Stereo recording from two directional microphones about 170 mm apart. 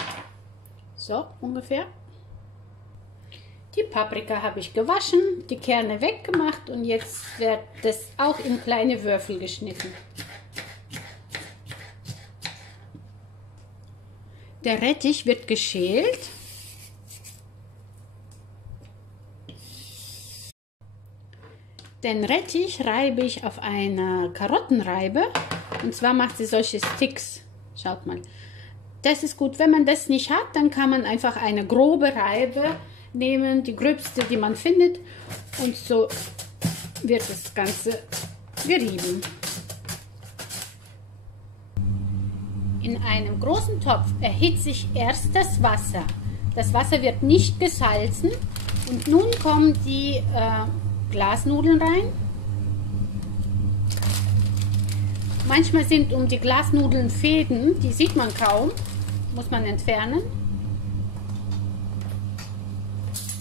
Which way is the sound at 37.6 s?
50° left (ahead or behind).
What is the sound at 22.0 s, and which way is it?
Speech, 40° left (ahead or behind).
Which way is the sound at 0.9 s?
35° left (ahead or behind).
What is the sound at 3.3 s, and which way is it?
A woman's voice, 45° left (ahead or behind).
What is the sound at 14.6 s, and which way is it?
A woman's voice, 45° left (ahead or behind).